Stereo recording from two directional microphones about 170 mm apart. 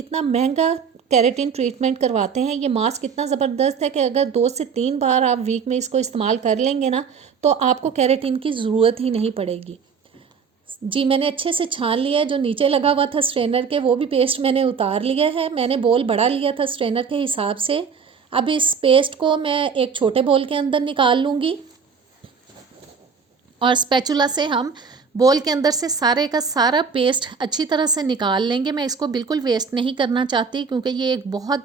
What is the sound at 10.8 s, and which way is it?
A woman's voice, 30° right (ahead or behind).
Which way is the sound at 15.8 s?
30° right (ahead or behind).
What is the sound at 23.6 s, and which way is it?
A woman's voice, 25° right (ahead or behind).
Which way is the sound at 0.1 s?
40° right (ahead or behind).